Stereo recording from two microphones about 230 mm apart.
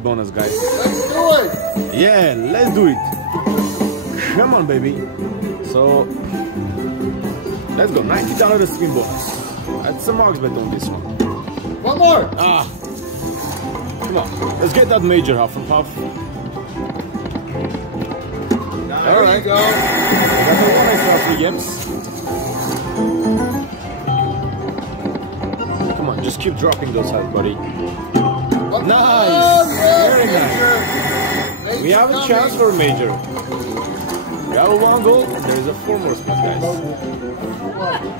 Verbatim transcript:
bonus, guys. Let's do it! Yeah, let's do it! Come on, baby! So, let's go. ninety dollars spin bonus. That's a max bet on this one. One more! Ah! Come on, let's get that major half and half. There All right. you go. We got the one extra free yips. Come on, just keep dropping those out, buddy. One nice! Oh, yeah, Very major. nice. Major we have coming. a chance for a major. We have a one goal, and there's a four more spot, guys.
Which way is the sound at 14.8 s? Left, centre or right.
Right.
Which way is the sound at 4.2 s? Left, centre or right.
Right.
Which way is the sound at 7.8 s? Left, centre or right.
Right.